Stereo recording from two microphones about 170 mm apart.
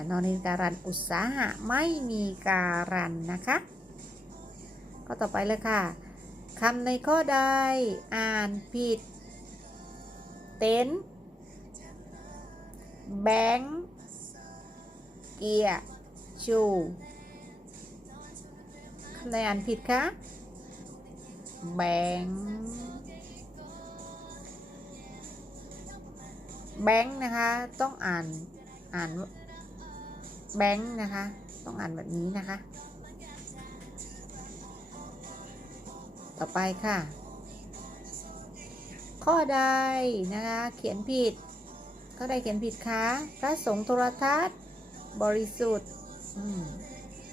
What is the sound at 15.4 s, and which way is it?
A woman's voice, 5° right (ahead or behind).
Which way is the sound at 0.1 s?
10° right (ahead or behind).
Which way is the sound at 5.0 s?
5° right (ahead or behind).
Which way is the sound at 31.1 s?
5° right (ahead or behind).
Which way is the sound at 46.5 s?
55° right (ahead or behind).